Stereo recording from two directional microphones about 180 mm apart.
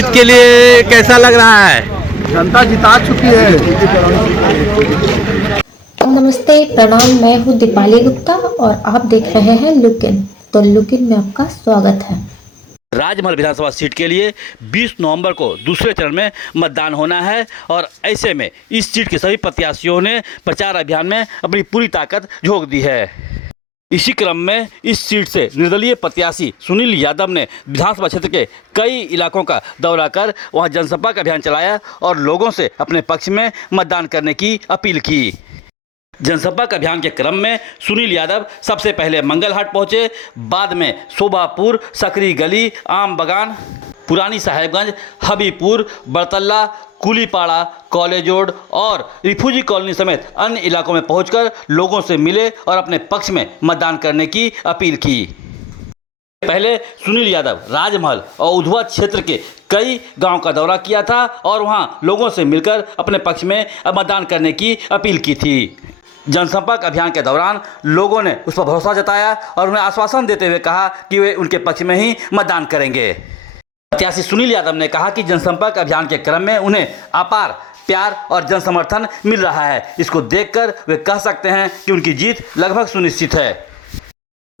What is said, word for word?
के लिए कैसा लग रहा है? जनता जिता चुकी है। नमस्ते, प्रणाम। मैं हूँ दीपाली गुप्ता और आप देख रहे हैं लुक इन। तो लुक इन में आपका स्वागत है। राजमहल विधानसभा सीट के लिए बीस नवंबर को दूसरे चरण में मतदान होना है और ऐसे में इस सीट के सभी प्रत्याशियों ने प्रचार अभियान में अपनी पूरी ताकत झोंक दी है। इसी क्रम में इस सीट से निर्दलीय प्रत्याशी सुनील यादव ने विधानसभा क्षेत्र के कई इलाकों का दौरा कर वहां जनसंपर्क अभियान चलाया और लोगों से अपने पक्ष में मतदान करने की अपील की। जनसंपर्क अभियान के क्रम में सुनील यादव सबसे पहले मंगलहाट पहुंचे, बाद में शोभापुर, सकरी गली, आम बगान, पुरानी साहेबगंज, हबीपुर, बड़तल्ला, कुलीपाड़ा, कॉलेजोड़ और रिफ्यूजी कॉलोनी समेत अन्य इलाकों में पहुंचकर लोगों से मिले और अपने पक्ष में मतदान करने की अपील की। पहले सुनील यादव राजमहल और उधवा क्षेत्र के कई गांव का दौरा किया था और वहां लोगों से मिलकर अपने पक्ष में मतदान करने की अपील की थी। जनसंपर्क अभियान के दौरान लोगों ने उस पर भरोसा जताया और उन्हें आश्वासन देते हुए कहा कि वे उनके पक्ष में ही मतदान करेंगे। प्रत्याशी सुनील यादव ने कहा कि जनसंपर्क अभियान के क्रम में उन्हें अपार प्यार और जन समर्थन मिल रहा है। इसको देखकर वे कह सकते हैं कि उनकी जीत लगभग सुनिश्चित है।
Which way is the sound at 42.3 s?
30° left (ahead or behind).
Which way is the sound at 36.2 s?
40° left (ahead or behind).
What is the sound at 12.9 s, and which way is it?
Speech, 45° left (ahead or behind).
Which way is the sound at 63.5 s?
25° left (ahead or behind).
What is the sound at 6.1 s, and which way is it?
Speech, 20° left (ahead or behind).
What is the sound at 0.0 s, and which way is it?
Speech, centre (ahead or behind).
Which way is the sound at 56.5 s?
30° left (ahead or behind).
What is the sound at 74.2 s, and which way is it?
A man's voice, 25° left (ahead or behind).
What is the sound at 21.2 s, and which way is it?
A man's voice, 35° left (ahead or behind).